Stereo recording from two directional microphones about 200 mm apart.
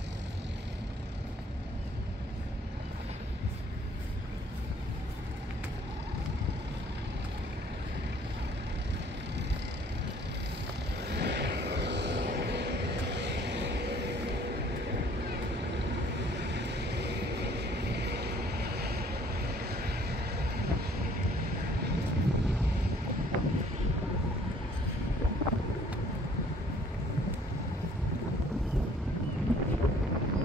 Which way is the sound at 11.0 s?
55° right (ahead or behind).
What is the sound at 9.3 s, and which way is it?
Vehicle, 60° right (ahead or behind).